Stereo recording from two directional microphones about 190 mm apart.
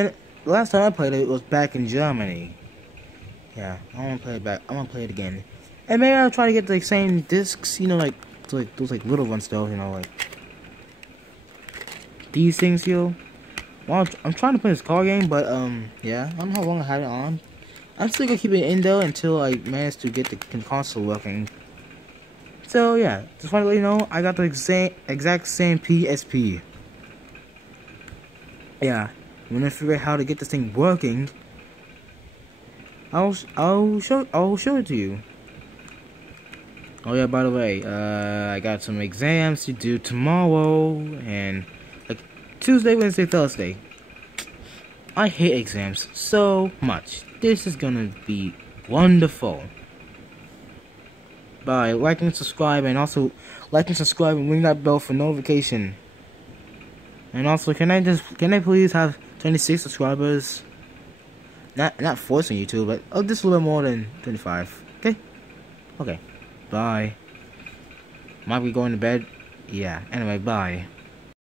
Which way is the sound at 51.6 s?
5° right (ahead or behind).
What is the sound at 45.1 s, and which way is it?
Speech, 10° right (ahead or behind).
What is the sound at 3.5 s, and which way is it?
Speech, 15° right (ahead or behind).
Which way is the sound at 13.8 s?
10° right (ahead or behind).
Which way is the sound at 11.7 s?
15° right (ahead or behind).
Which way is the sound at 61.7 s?
15° right (ahead or behind).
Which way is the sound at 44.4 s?
Centre (ahead or behind).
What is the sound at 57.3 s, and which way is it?
Speech, 10° right (ahead or behind).